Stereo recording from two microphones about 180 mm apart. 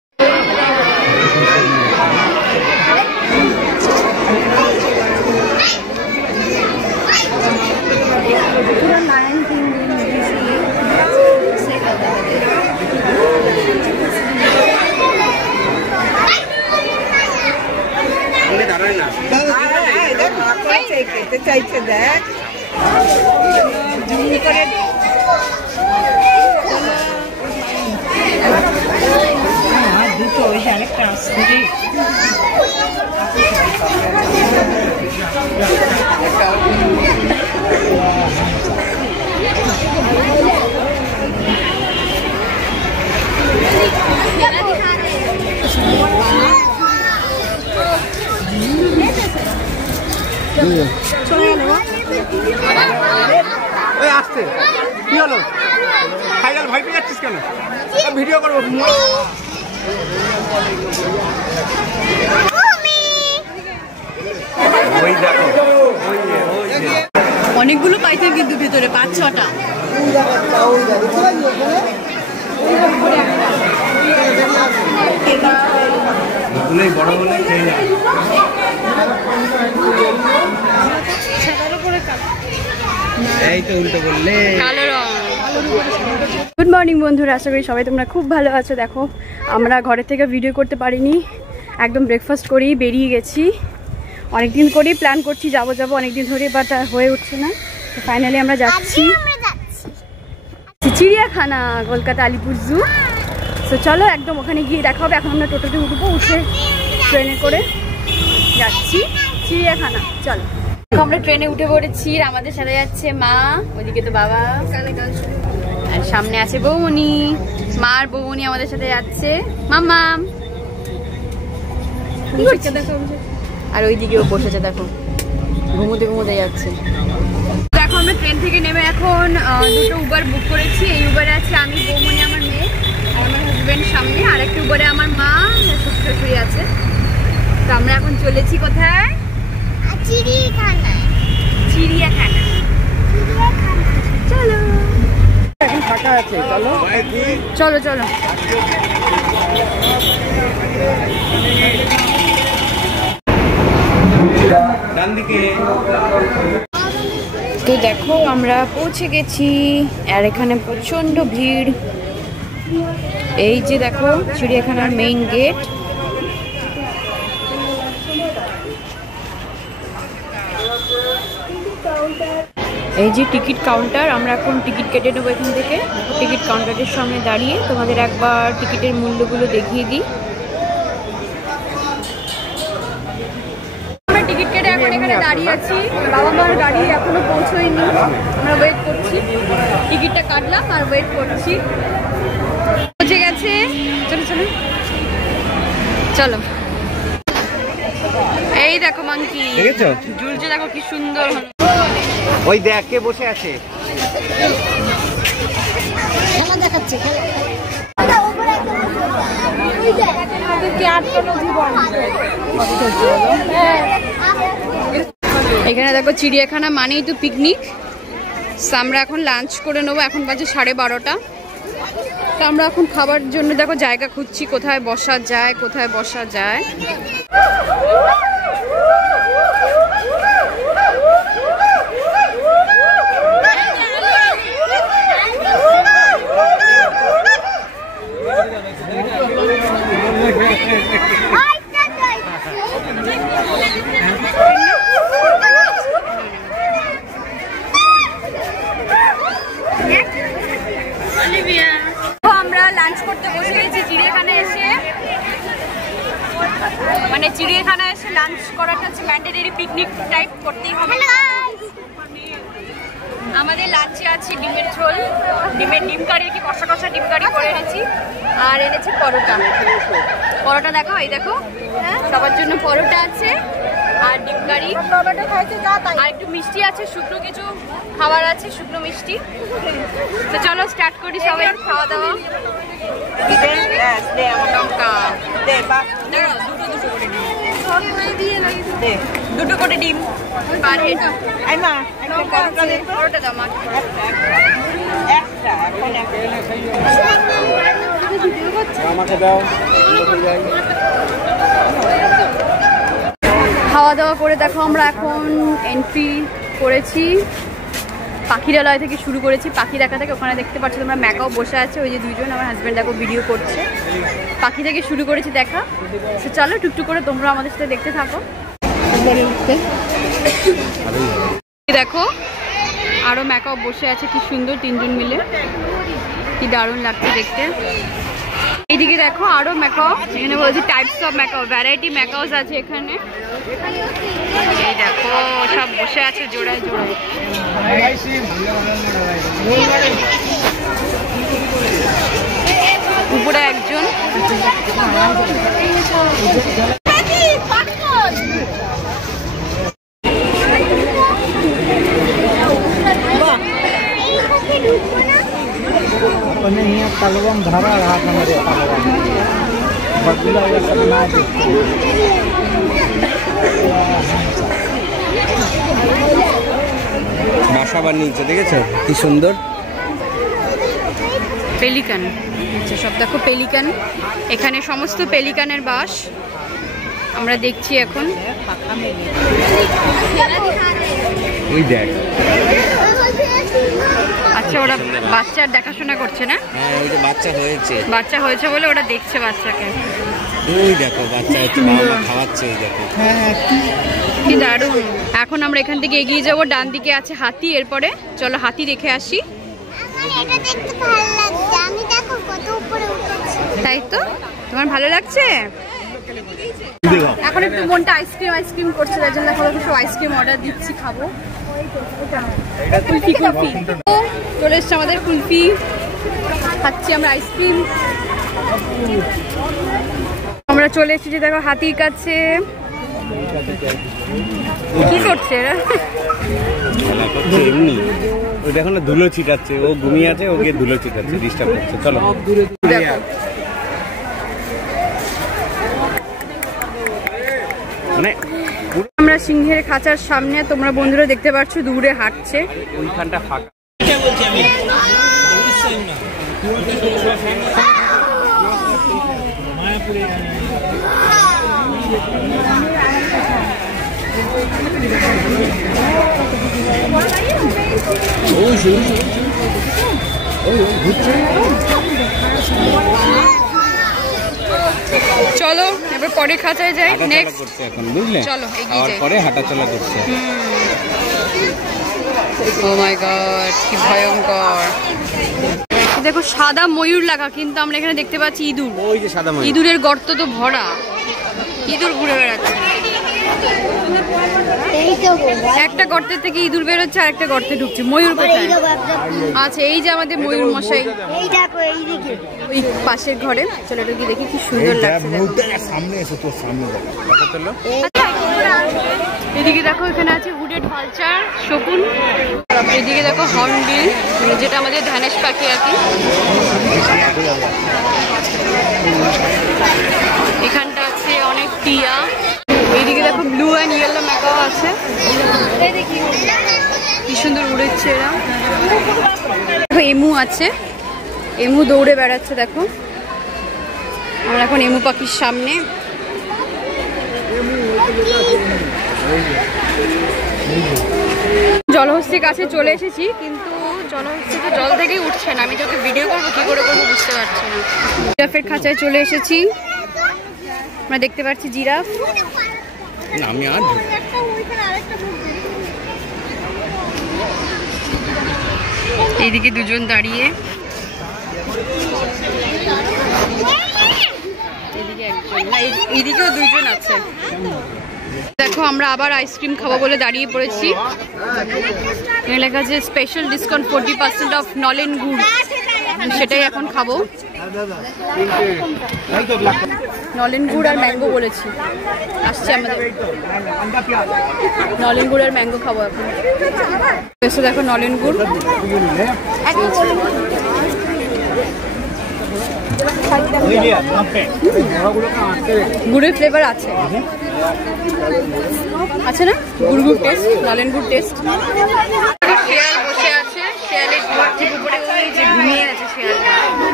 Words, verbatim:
খেতে চাইছে দেখ দুটো ওই আরেকটা আসছে আসছে কি হলো ফাইনাল ভয় পেয়ে যাচ্ছিস কেন ভিডিও করবো অনেকগুলো পাইছে কিন্তু ভিতরে পাঁচ ছটা বড় হলে খেয়ে যায় গুড মর্নিং বন্ধুরা, আশা করি সবাই তোমরা খুব ভালো আছো। দেখো আমরা ঘরের থেকে ভিডিও করতে পারিনি, একদম ব্রেকফাস্ট করেই বেরিয়ে গেছি। অনেকদিন করেই প্ল্যান করছি যাবো যাবো অনেকদিন ধরে, বাট হয়ে উঠছে না। তো ফাইনালি আমরা যাচ্ছি চিড়িয়াখানা, কলকাতা আলিপুর জু। তো চলো একদম ওখানে গিয়ে দেখা হবে। এখন আমরা টোটোতে উঠবো, উঠে ট্রেনে করে যাচ্ছি চিড়িয়াখানা। চলো আমরা ট্রেনে উঠে পড়েছি, আমাদের সাথে যাচ্ছে মা, ওইদিকে তো বাবা, আর সামনে আছে বৌমনি। মা আর বৌমনি আমাদের সাথে যাচ্ছে। মাম্মা আর ওইদিকেও বসেছে, দেখো ঘুমোতে ঘুমোতে যাচ্ছে। দেখো আমরা ট্রেন থেকে নেমে এখন দুটো উবার বুক করেছি। এই উবারে আছে আমি, বৌমনি, আমার মেয়ে আর আমার হাজবেন্ড সামনে, আর একটা উবারে আমার মা শ্বশুর আছে। তো আমরা এখন চলেছি কোথায়? চিড়িয়াখানা। চিড়িয়াখানা চলো, এখন ফাঁকা আছে, চলো চলো চলো। তো দেখো আমরা পৌঁছে গেছি, আর এখানে প্রচন্ড ভিড়। এই যে দেখো চিড়িয়াখানার মেইন গেট। এই যে টিকিট কাউন্টার, আমরা এখন টিকিট কেটে নেবো এখান থেকে। টিকিট কাউন্টারের সামনে দাঁড়িয়ে তোমাদের একবার টিকিটের মূল্যগুলো দেখিয়ে দিই। আমরা টিকিট কেটে এখন এখানে দাঁড়িয়ে আছি, বাবা মার গাড়ি এখনো পৌঁছয়নি, আমরা ওয়েট করছি। টিকিটটা কাটলাম আর ওয়েট করছি, পৌঁছে গেছে। চলো চলো চলো। এই দেখো মাংকি, দেখেছো ঝুলছে, দেখো কি সুন্দর। ওই দেখ কে বসে আছে, খেলা দেখাচ্ছে। এখানে দেখো চিড়িয়াখানা মানেই তো পিকনিক। আমরা এখন লাঞ্চ করে নেবো, এখন বাজে সাড়ে বারোটা। তো আমরা এখন খাবার জন্য দেখো জায়গা খুঁজছি, কোথায় বসা যায় কোথায় বসা যায়। আমরা লাঞ্চ করতে বসে গেছি চিড়িয়াখানায় এসে। মানে চিড়িয়াখানায় এসে লাঞ্চ করাটা হচ্ছে ম্যান্ডেটরি, পিকনিক টাইপ করতেই হবে। আমাদের লাঞ্চে আছে ডিমের ঝোল, ডিমের ডিম কারি, কি কষা কষা ডিম কারি করে এনেছি, আর এনেছি পরোটা। পরোটা দেখো, এই দেখো সবার জন্য পরোটা আছে আর ডিম কারি, আর একটু মিষ্টি আছে, শুকনো কিছু খাবার আছে, শুকনো মিষ্টি। তো চলো স্টার্ট করি সবাই খাওয়া দাওয়া। দুটো করে ডিম পার হেড। পরোটা দাও মা। খাওয়া দাওয়া করে দেখো আমরা এখন এন্ট্রি করেছি পাখিরালয় থেকে শুরু করেছি, পাখি দেখা থেকে ওখানে দেখতে পাচ্ছ তোমরা ম্যাকাও বসে আছে, ওই যে দুইজন আমার হাজব্যান্ড দেখো ভিডিও করছে। পাখি থেকে শুরু করেছি দেখা, তো চলো টুকটুক করে তোমরা আমাদের সাথে দেখতে থাকো। দেখো আরো ম্যাকাও বসে আছে, কি সুন্দর তিনজন মিলে, কি দারুণ লাগছে দেখতে। এইদিকে দেখো আরো ম্যাকাও, এখানে বলছি টাইপস অফ ম্যাকাও, ভ্যারাইটি ম্যাকাওস আছে এখানে। এই দেখো সব বসে আছে জোড়ায় জোড়ায়। উপরে একজন, तलवम धरा रहा था मेरे बदला करना বাসা বানিয়েছে, দেখেছো কি সুন্দর। পেলিকান আচ্ছা সব দেখো পেলিকান, এখানে সমস্ত পেলিকানের বাস আমরা দেখছি এখন। ওই দেখ আচ্ছা ওরা বাচ্চার দেখাশোনা করছে না? হ্যাঁ ওই যে বাচ্চা হয়েছে, বাচ্চা হয়েছে বলে ওরা দেখছে বাচ্চাকে। ওই দেখো বাচ্চা হচ্ছে, বাবা খাওয়াচ্ছে, ওই দেখো। হ্যাঁ কি দারুণ। এখন আমরা এখান থেকে এগিয়ে যাব, ডান দিকে আছে হাতি, এরপরে চলো হাতি দেখে আসি। তাই তো তোমার ভালো লাগছে? এখন একটু মনটা আইসক্রিম আইসক্রিম করছে, তার জন্য এখন একটু আইসক্রিম অর্ডার দিচ্ছি, খাবো। কুলফি কুলফি চলে এসছে আমাদের, কুলফি খাচ্ছি আমরা, আইসক্রিম। আমরা চলে এসেছি দেখো হাতির কাছে। কি করছে এরা? দেখো না ধুলো ছিটাচ্ছে, ও ঘুমিয়ে আছে, ওকে ধুলো ছিটাচ্ছে, ডিস্টার্ব করছে। চলো দেখো আমরা সিংহের খাঁচার সামনে, তোমরা বন্ধুরা দেখতে পাচ্ছ দূরে হাঁটছে, ওইখানটা ফাঁকা। চলো এবার পরে খাঁচায় যাই, নেক্সট এখন বুঝলে, চলো এগিয়ে যাই, পরে হাঁটা চলা করছে। ও মাই গড কি ভয়ঙ্কর। দেখো সাদা ময়ূর লাগা, কিন্তু আমরা এখানে দেখতে পাচ্ছি ইঁদুর, ওই যে সাদা ময়ূর, ইঁদুরের গর্ত তো ভরা, ইঁদুর ঘুরে বেড়াচ্ছে। একটা গর্তের থেকে ইঁদুর বেরোচ্ছে আর একটা গর্তে ঢুকছে। ময়ূর কোথায়? আচ্ছা এই যে আমাদের ময়ূর মশাই ওই পাশের ঘরে। চলো এটা কি দেখি, কি সুন্দর লাগছে। এদিকে দেখো এখানে আছে হুডেড ভালচার, শকুন। এদিকে দেখো হর্নবিল, যেটা আমাদের ধানেশ পাখি আর কি। এখানটা আছে অনেক টিয়া। এইদিকে দেখো ব্লু অ্যান্ড ইয়েলো ম্যাকাও আছে, কি সুন্দর উড়েছে এরা। এমু আছে, এমু দৌড়ে বেড়াচ্ছে দেখো। আমরা এখন এমু পাখির সামনে। জলহস্তির কাছে চলে এসেছি, কিন্তু জলহস্তি তো জল থেকেই উঠছে না, আমি তোকে ভিডিও করবো কি করে করবো বুঝতে পারছি না। জিরাফের খাঁচায় চলে এসেছি, আমরা দেখতে পাচ্ছি জিরাফ। আমি আর এইদিকে দুজন দাঁড়িয়ে, এইদিকে একজন, না এইদিকেও দুজন আছে। দেখো আমরা আবার আইসক্রিম খাবো বলে দাঁড়িয়ে পড়েছি। এখানে লেখা আছে special discount forty percent of নলেন গুড়, সেটাই এখন খাবো। নলেন গুড় আর ম্যাঙ্গো বলেছি, আসছে আমাদের নলেন গুড় আর ম্যাঙ্গো খাবো এখন। এসে দেখো নলেন গুড়, গুড়ের ফ্লেভার আছে, আছে না গুড় গুড় টেস্ট, নলেন গুড় টেস্ট। শেয়াল বসে আছে, শেয়ালের ঘর থেকে উপরে ঘুমিয়ে আছে শেয়ালটা।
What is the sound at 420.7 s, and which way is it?
A woman's voice, 10° left (ahead or behind).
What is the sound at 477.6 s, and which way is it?
Speech, 5° left (ahead or behind).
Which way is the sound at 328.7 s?
15° left (ahead or behind).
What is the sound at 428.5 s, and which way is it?
Speech, 40° left (ahead or behind).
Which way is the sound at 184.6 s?
Centre (ahead or behind).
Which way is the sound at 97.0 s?
10° left (ahead or behind).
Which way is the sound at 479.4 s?
5° left (ahead or behind).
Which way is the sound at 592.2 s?
5° left (ahead or behind).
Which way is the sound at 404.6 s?
10° right (ahead or behind).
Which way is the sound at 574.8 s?
30° left (ahead or behind).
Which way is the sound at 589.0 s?
10° left (ahead or behind).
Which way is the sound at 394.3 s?
5° left (ahead or behind).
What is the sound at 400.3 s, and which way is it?
A child's voice, 5° right (ahead or behind).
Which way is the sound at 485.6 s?
10° left (ahead or behind).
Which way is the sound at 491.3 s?
20° left (ahead or behind).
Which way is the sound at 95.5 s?
5° left (ahead or behind).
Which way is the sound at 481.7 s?
Centre (ahead or behind).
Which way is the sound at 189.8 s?
35° left (ahead or behind).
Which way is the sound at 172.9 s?
Centre (ahead or behind).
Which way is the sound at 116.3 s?
10° right (ahead or behind).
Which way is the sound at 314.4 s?
Centre (ahead or behind).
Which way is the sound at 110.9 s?
25° left (ahead or behind).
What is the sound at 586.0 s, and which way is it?
Speech, 5° left (ahead or behind).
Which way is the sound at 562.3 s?
5° right (ahead or behind).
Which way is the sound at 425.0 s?
10° left (ahead or behind).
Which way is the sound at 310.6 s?
5° right (ahead or behind).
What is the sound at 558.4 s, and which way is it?
A woman's voice, 5° right (ahead or behind).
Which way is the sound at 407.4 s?
10° left (ahead or behind).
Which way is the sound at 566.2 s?
5° right (ahead or behind).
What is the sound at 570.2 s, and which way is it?
Speech, 20° left (ahead or behind).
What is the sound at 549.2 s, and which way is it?
A woman's voice, centre (ahead or behind).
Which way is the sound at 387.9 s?
5° left (ahead or behind).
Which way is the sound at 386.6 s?
45° right (ahead or behind).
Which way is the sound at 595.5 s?
10° left (ahead or behind).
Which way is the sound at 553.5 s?
30° right (ahead or behind).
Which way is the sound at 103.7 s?
10° left (ahead or behind).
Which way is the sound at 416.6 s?
20° left (ahead or behind).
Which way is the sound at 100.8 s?
10° left (ahead or behind).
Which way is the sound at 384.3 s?
10° left (ahead or behind).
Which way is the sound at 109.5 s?
15° left (ahead or behind).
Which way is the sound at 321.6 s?
5° left (ahead or behind).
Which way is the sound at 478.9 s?
25° right (ahead or behind).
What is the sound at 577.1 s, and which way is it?
Speech, 5° left (ahead or behind).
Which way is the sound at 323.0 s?
15° left (ahead or behind).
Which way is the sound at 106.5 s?
30° left (ahead or behind).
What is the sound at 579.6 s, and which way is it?
Speech, 5° left (ahead or behind).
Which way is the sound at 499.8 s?
10° left (ahead or behind).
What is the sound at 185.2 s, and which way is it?
Speech, 5° left (ahead or behind).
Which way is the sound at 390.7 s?
45° right (ahead or behind).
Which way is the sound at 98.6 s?
20° left (ahead or behind).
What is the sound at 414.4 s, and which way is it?
A woman's voice, 25° left (ahead or behind).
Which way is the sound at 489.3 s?
20° right (ahead or behind).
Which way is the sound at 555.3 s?
30° right (ahead or behind).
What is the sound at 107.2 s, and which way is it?
Speech, 10° left (ahead or behind).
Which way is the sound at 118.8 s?
10° left (ahead or behind).